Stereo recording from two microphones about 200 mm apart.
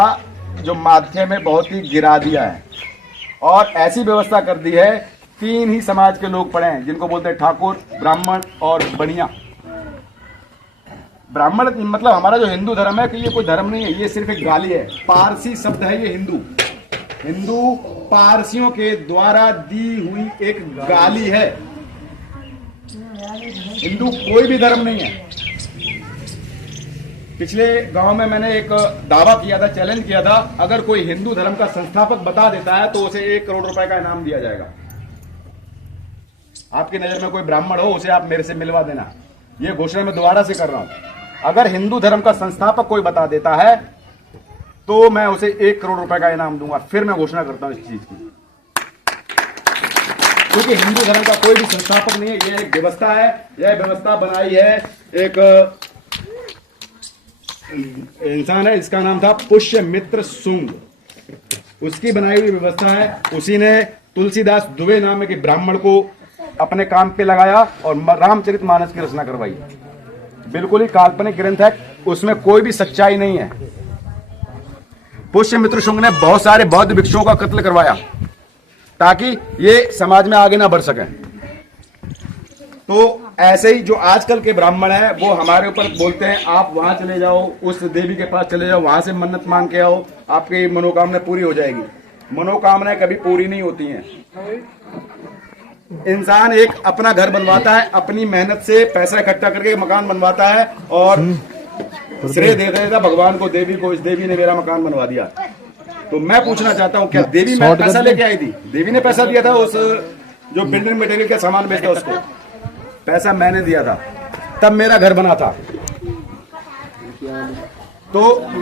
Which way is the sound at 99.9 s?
40° right (ahead or behind).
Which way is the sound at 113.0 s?
60° right (ahead or behind).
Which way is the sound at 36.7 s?
45° left (ahead or behind).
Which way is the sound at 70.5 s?
5° right (ahead or behind).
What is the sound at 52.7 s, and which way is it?
Speech, 55° left (ahead or behind).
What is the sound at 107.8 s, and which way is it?
Speech, 55° right (ahead or behind).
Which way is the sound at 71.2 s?
5° right (ahead or behind).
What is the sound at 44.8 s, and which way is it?
A man's voice, 5° right (ahead or behind).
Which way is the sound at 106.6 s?
50° right (ahead or behind).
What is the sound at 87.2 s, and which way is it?
Speech, 60° right (ahead or behind).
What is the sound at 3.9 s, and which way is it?
A man's voice, 5° right (ahead or behind).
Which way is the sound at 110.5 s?
40° right (ahead or behind).